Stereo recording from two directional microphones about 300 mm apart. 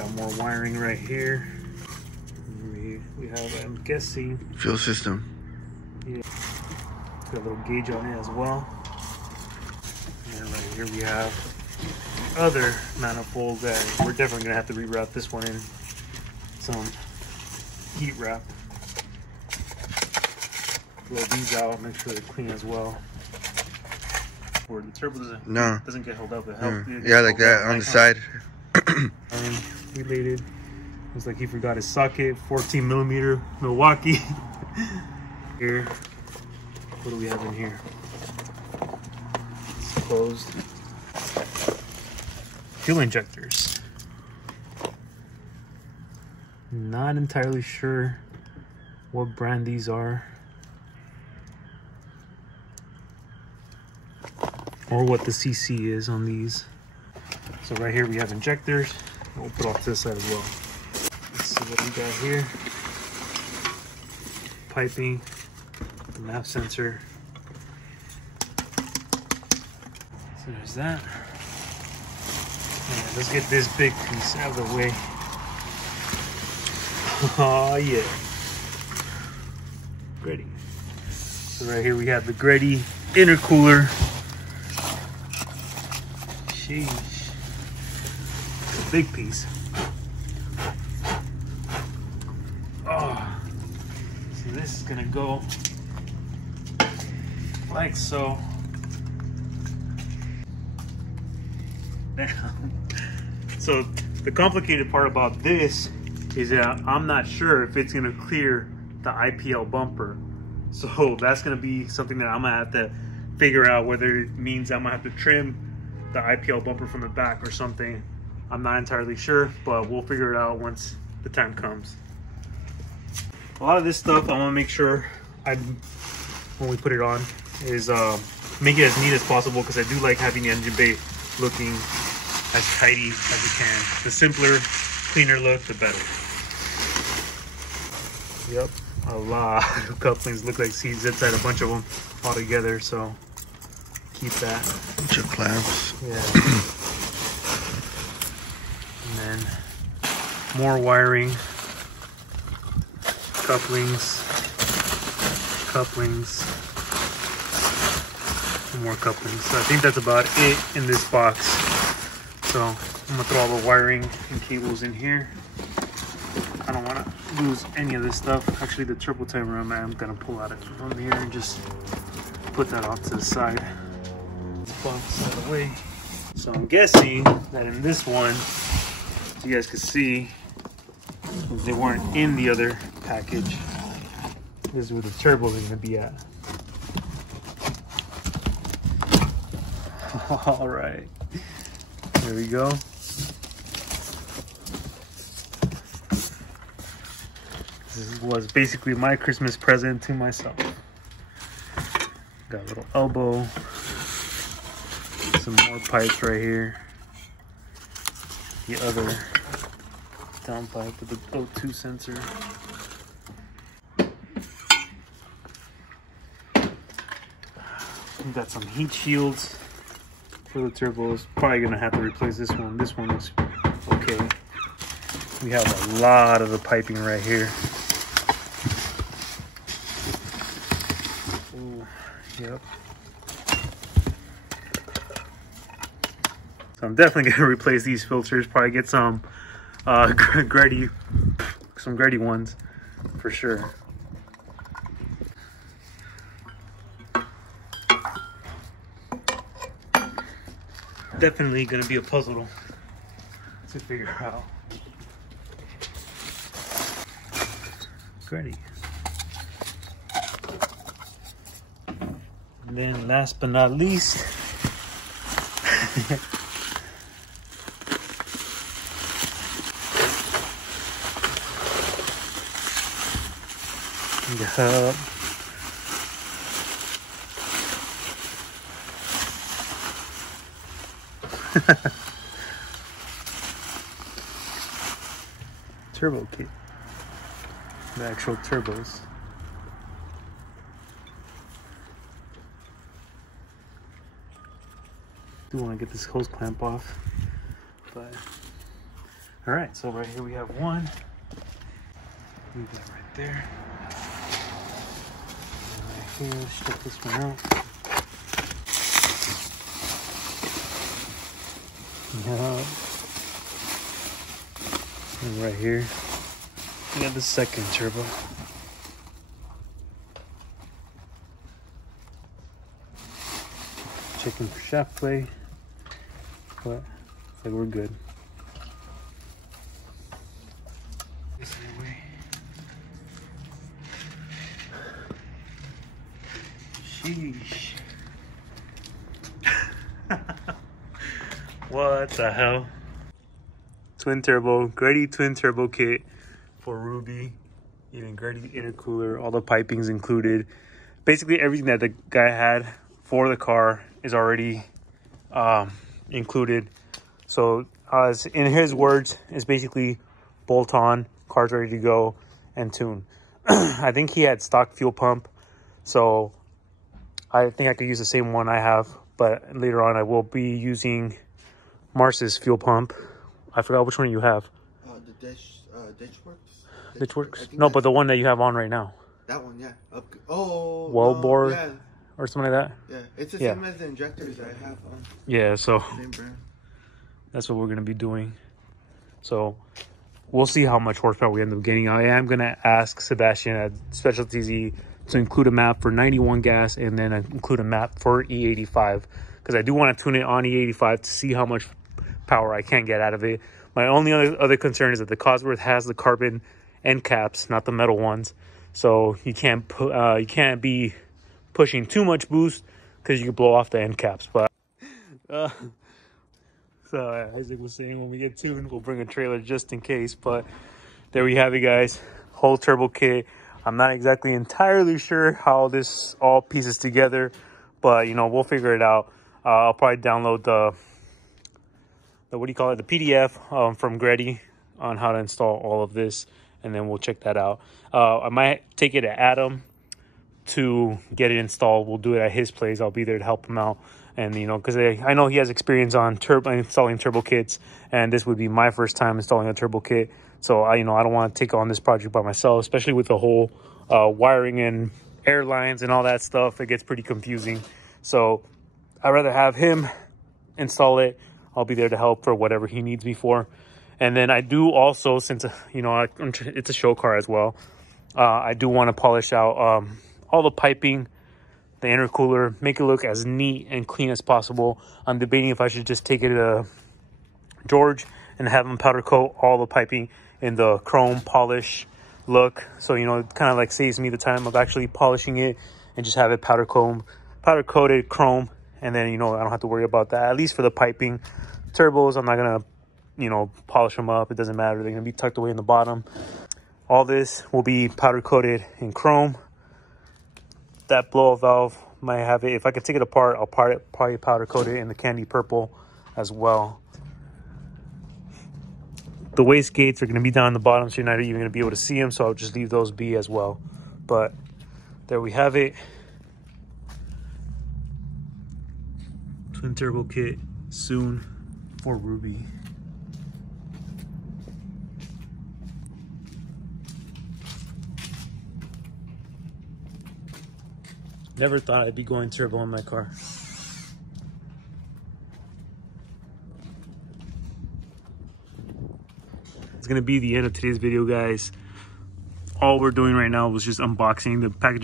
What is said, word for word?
Got more wiring right here. We, we have, I'm guessing, fuel system. Yeah. Got a little gauge on it as well. And right here we have other manifolds that we're definitely gonna have to reroute this one in some heat wrap. Blow these out, make sure they're clean as well. Where the turbo doesn't, no. doesn't get held up. It help, mm. it yeah, like that on the side. um, related. Looks like he forgot his socket. fourteen millimeter Milwaukee. Here. What do we have in here? It's closed. Fuel injectors. Not entirely sure what brand these are or what the C C is on these. So right here we have injectors. We'll put off to this side as well. Let's see what we got here. Piping, the M A F sensor. So there's that. Right, let's get this big piece out of the way. Oh yeah. Greddy. So right here we have the Greddy intercooler. Sheesh. It's a big piece. Oh. So this is gonna go like so. So the complicated part about this is that I'm not sure if it's gonna clear the I P L bumper. So that's gonna be something that I'm gonna have to figure out, whether it means I'm gonna have to trim the I P L bumper from the back or something. I'm not entirely sure, but we'll figure it out once the time comes. A lot of this stuff I wanna make sure I, when we put it on, is uh, make it as neat as possible, because I do like having the engine bay looking as tidy as it can. The simpler, cleaner look, the better. Yep, a lot of couplings look like C Z had a bunch of them all together, so keep that. Bunch of clamps. Yeah. And then more wiring, couplings, couplings, and more couplings. So I think that's about it in this box. So I'm gonna throw all the wiring and cables in here. I don't want to lose any of this stuff. Actually, the turbo timer I'm, I'm gonna pull out it from here and just put that off to the side. This box out of the way. So I'm guessing that in this one, as you guys can see, they weren't in the other package. This is where the turbos are gonna be at. All right. There we go. This was basically my Christmas present to myself. Got a little elbow. Some more pipes right here. The other downpipe with the O two sensor. We got some heat shields for the turbos. Probably gonna have to replace this one. This one is okay. We have a lot of the piping right here. Ooh, yep. So I'm definitely gonna replace these filters. Probably get some uh, Greddy, some Greddy ones for sure. Definitely gonna be a puzzle to figure out. Greddy. And then last but not least, the hub. Turbo kit. The actual turbos. Do want to get this hose clamp off, but all right. So right here we have one. Leave that right there. And right here, let's check this one out. Yeah. And right here, we got the second turbo. Checking for shaft play, but looks like we're good. This way. Sheesh. What the hell? Twin turbo, Grady twin turbo kit for Ruby. Even Grady intercooler, all the pipings included. Basically everything that the guy had for the car is already um, included. So uh, in his words, it's basically bolt on, car's ready to go, and tune. I think he had stock fuel pump, so I think I could use the same one I have, but later on I will be using Mars's fuel pump. I forgot which one you have. Uh, the Ditch, uh, Ditchworks? Ditchworks? No, but the one that you have on right now. That one, yeah. Up, oh, Wellbore, yeah. Or something like that? Yeah, it's the yeah. same as the injectors I have on. Yeah, so same brand. That's what we're going to be doing. So we'll see how much horsepower we end up getting. I am going to ask Sebastian at Specialty Z to include a map for ninety-one gas and then include a map for E eighty-five, because I do want to tune it on E eighty-five to see how much power I can get out of it. My only other, other concern is that the Cosworth has the carbon end caps, not the metal ones, so you can't pu uh, you can't be pushing too much boost because you can blow off the end caps. But uh, so uh, Isaac was saying, when we get tuned, we'll bring a trailer just in case. But there we have it, guys. Whole turbo kit. I'm not exactly entirely sure how this all pieces together, but you know, we'll figure it out. Uh, I'll probably download the the what do you call it, the P D F um, from Grady on how to install all of this, and then we'll check that out. Uh, I might take it to Adam to get it installed. We'll do it at his place. I'll be there to help him out, and you know, because I, I know he has experience on turbo installing turbo kits, and this would be my first time installing a turbo kit. So I, you know, I don't want to take on this project by myself, especially with the whole uh, wiring and air lines and all that stuff. It gets pretty confusing. So I'd rather have him install it. I'll be there to help for whatever he needs me for. And then I do also, since, you know, it's a show car as well, uh, I do want to polish out um, all the piping, the intercooler, make it look as neat and clean as possible. I'm debating if I should just take it to George and have him powder coat all the piping in the chrome polish look. So, you know, it kind of like saves me the time of actually polishing it and just have it powder comb, powder coated chrome. And then, you know, I don't have to worry about that, at least for the piping. Turbos, I'm not going to, you know, polish them up. It doesn't matter. They're going to be tucked away in the bottom. All this will be powder coated in chrome. That blow-off valve might have it. If I can take it apart, I'll probably powder coat it in the candy purple as well. The wastegates are going to be down in the bottom, so you're not even going to be able to see them. So I'll just leave those be as well. But there we have it. Twin turbo kit soon for Ruby. Never thought I'd be going turbo in my car. It's gonna be the end of today's video, guys. All we're doing right now was just unboxing the package.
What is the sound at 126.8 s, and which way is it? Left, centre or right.
Speech, centre.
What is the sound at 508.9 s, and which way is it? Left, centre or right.
Speech, centre.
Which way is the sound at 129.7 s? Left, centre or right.
Centre.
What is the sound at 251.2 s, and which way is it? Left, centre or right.
Speech, left.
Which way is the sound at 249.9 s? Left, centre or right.
Centre.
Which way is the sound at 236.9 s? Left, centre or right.
Centre.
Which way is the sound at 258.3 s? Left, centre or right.
Centre.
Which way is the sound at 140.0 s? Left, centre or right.
Centre.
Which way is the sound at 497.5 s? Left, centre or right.
Centre.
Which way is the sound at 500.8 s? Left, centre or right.
Centre.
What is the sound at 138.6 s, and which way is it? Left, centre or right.
Speech, centre.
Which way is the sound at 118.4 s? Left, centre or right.
Centre.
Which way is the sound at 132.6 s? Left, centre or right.
Left.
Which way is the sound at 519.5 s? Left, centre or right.
Centre.